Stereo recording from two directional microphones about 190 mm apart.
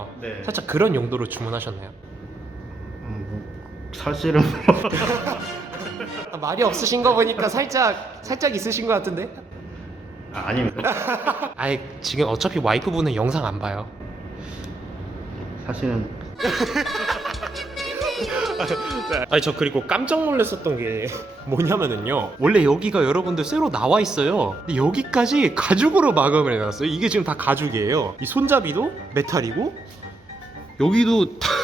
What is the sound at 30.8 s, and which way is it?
A man's voice, 5° left (ahead or behind).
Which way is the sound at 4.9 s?
15° right (ahead or behind).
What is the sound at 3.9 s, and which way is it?
A man's voice, centre (ahead or behind).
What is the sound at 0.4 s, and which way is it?
A man's voice, 10° right (ahead or behind).